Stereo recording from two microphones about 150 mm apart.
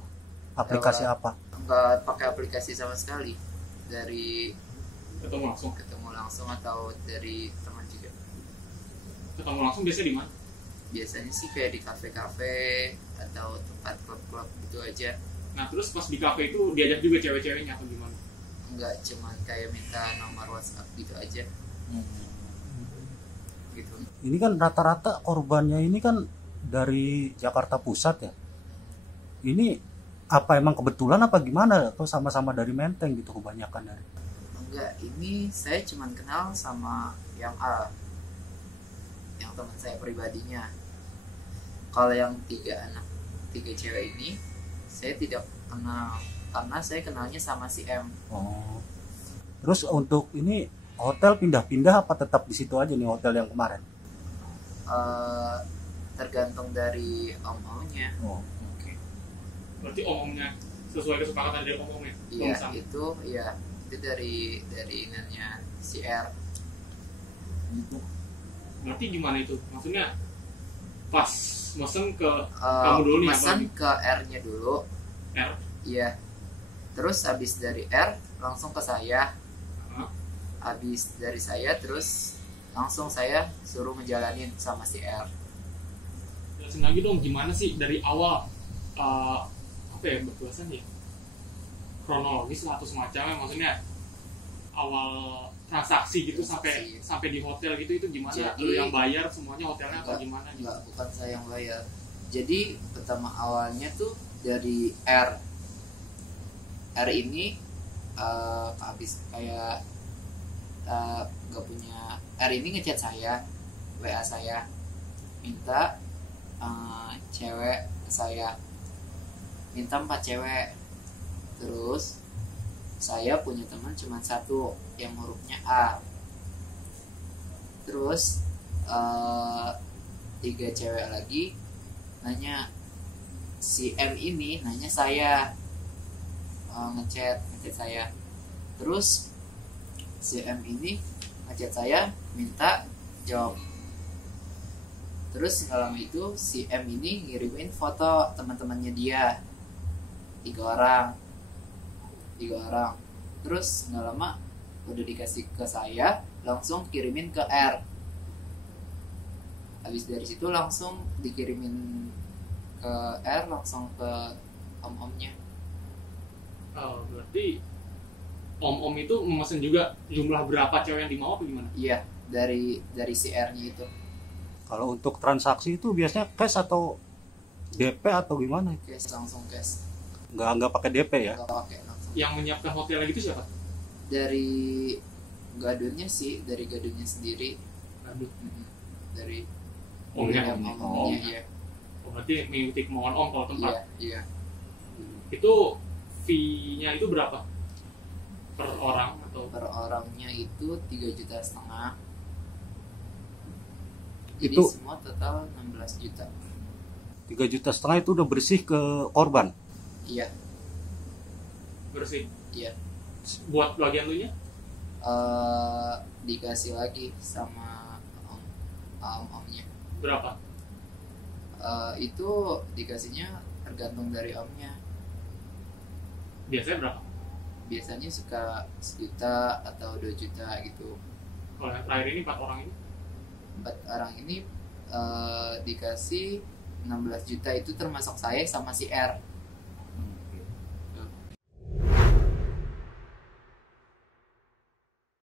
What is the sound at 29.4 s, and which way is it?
Speech, 20° left (ahead or behind).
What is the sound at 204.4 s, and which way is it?
Speech, 15° left (ahead or behind).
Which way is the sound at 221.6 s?
25° left (ahead or behind).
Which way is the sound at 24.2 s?
20° left (ahead or behind).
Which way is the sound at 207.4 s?
10° left (ahead or behind).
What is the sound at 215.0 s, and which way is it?
Speech, 25° left (ahead or behind).